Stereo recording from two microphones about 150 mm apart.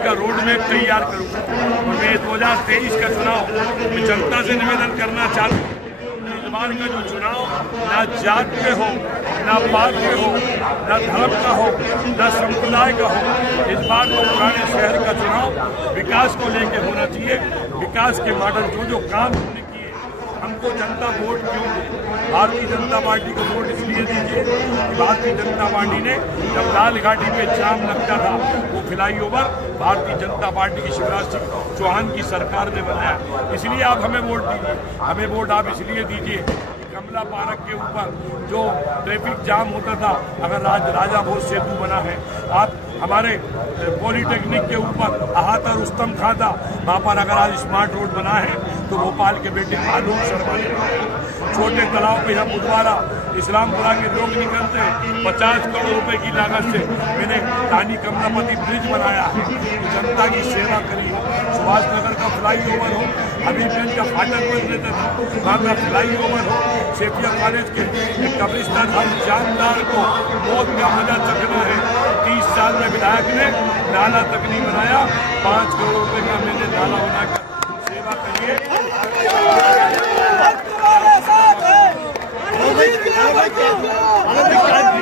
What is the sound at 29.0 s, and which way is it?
A man's voice, 5° right (ahead or behind).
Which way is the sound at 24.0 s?
20° left (ahead or behind).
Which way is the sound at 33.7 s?
10° right (ahead or behind).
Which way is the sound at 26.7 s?
10° right (ahead or behind).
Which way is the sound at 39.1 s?
10° right (ahead or behind).